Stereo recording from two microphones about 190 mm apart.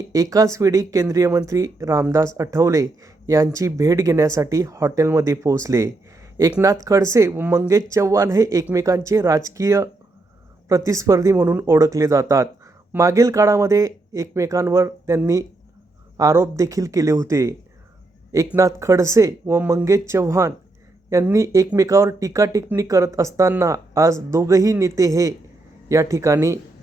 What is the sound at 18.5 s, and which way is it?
Speech, 15° right (ahead or behind).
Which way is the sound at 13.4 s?
15° right (ahead or behind).